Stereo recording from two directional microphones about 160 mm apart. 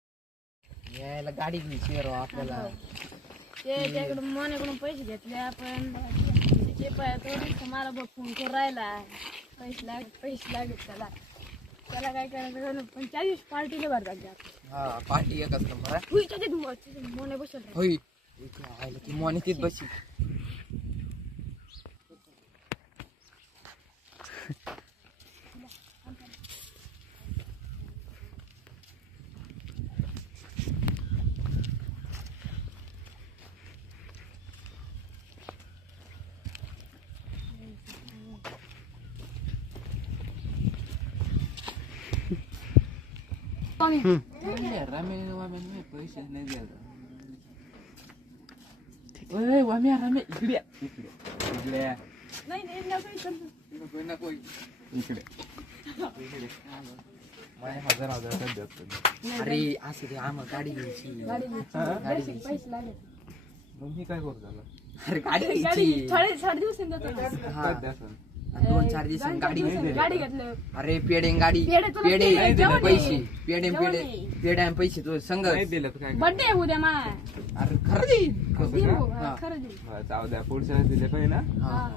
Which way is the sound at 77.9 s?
Centre (ahead or behind).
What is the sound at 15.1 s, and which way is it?
Speech, 25° right (ahead or behind).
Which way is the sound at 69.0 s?
15° right (ahead or behind).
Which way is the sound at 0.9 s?
5° right (ahead or behind).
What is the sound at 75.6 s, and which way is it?
Speech, 50° right (ahead or behind).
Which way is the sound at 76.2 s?
30° right (ahead or behind).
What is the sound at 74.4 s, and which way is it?
A woman's voice, 10° right (ahead or behind).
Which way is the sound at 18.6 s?
5° left (ahead or behind).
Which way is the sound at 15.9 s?
10° right (ahead or behind).